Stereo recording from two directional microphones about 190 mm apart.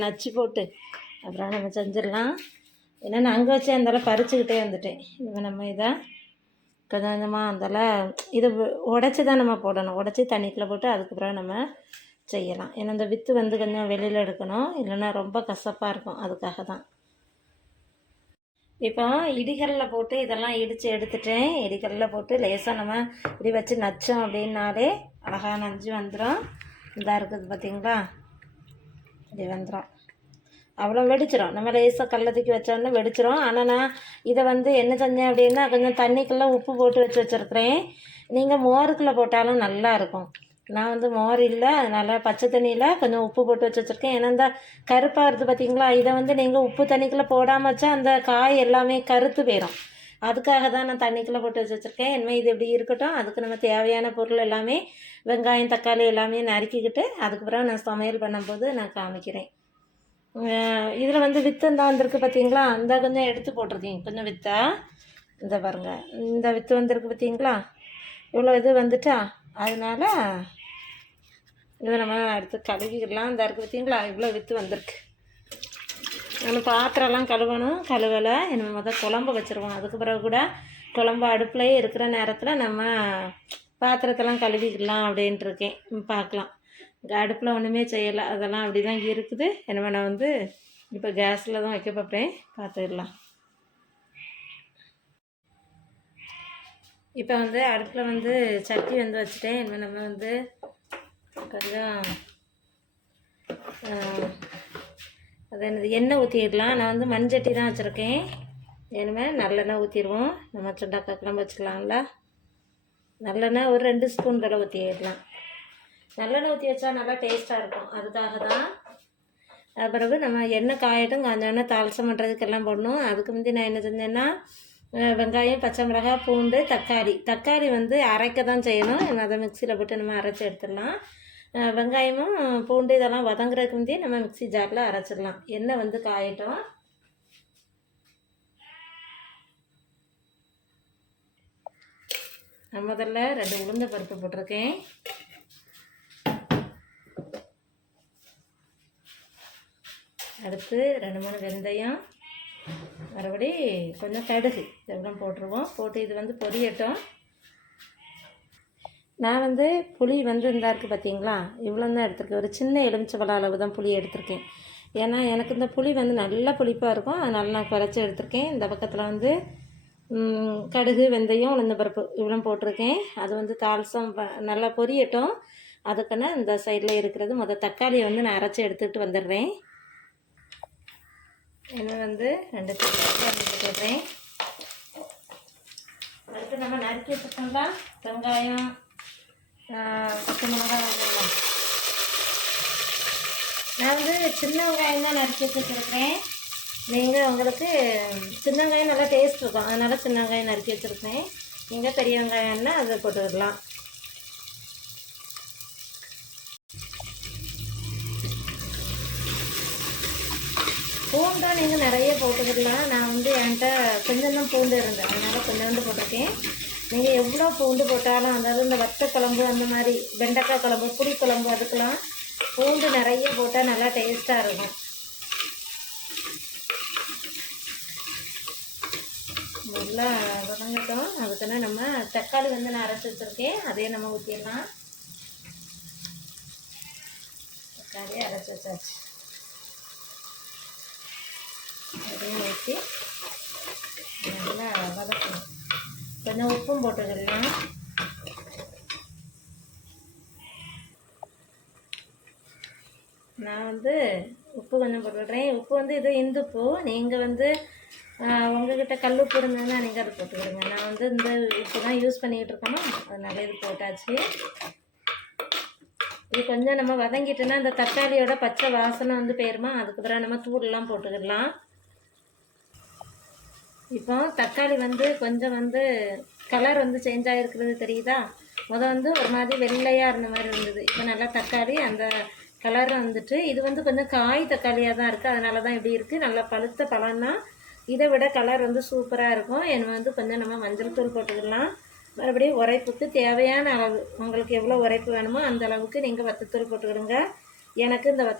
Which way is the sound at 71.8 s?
10° left (ahead or behind).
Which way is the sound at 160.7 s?
15° left (ahead or behind).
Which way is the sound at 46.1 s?
5° left (ahead or behind).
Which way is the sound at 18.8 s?
5° left (ahead or behind).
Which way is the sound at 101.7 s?
50° left (ahead or behind).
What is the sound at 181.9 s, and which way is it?
Speech, 50° left (ahead or behind).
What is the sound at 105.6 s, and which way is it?
Speech, 45° left (ahead or behind).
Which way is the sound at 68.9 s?
10° left (ahead or behind).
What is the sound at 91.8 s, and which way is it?
Speech, 10° left (ahead or behind).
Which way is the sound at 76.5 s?
5° left (ahead or behind).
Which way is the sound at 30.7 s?
5° left (ahead or behind).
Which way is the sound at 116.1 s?
50° left (ahead or behind).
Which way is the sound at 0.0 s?
5° left (ahead or behind).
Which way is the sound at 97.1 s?
50° left (ahead or behind).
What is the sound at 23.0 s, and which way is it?
A woman's voice, 5° left (ahead or behind).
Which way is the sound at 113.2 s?
45° left (ahead or behind).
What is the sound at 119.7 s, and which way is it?
Speech, 50° left (ahead or behind).